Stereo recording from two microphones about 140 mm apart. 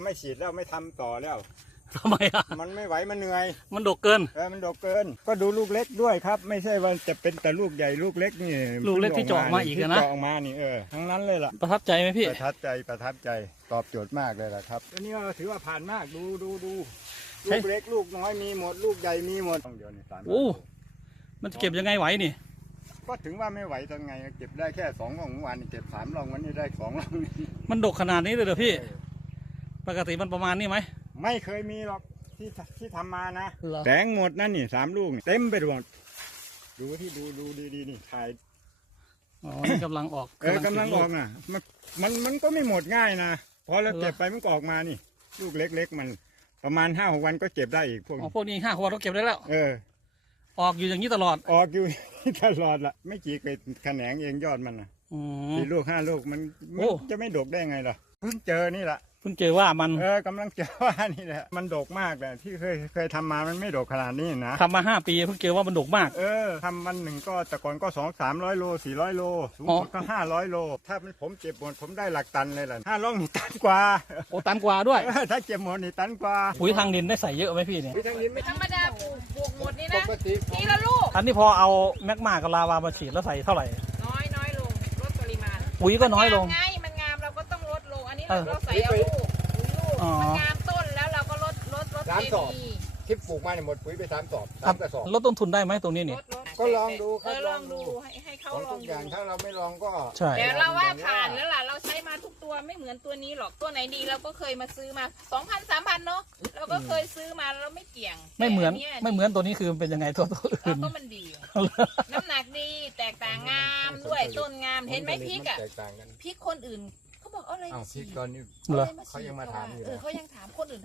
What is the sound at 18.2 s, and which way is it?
Speech, 40° right (ahead or behind).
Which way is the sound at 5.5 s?
5° left (ahead or behind).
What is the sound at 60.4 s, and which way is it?
Speech, centre (ahead or behind).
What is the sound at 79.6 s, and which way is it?
Speech, centre (ahead or behind).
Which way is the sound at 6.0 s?
25° left (ahead or behind).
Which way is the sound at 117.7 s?
25° right (ahead or behind).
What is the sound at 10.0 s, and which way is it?
Speech, 65° right (ahead or behind).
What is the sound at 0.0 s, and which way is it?
Speech, 35° left (ahead or behind).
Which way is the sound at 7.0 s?
75° right (ahead or behind).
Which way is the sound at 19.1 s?
25° right (ahead or behind).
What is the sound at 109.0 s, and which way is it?
Speech, 30° right (ahead or behind).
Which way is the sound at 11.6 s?
Centre (ahead or behind).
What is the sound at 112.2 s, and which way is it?
Speech, centre (ahead or behind).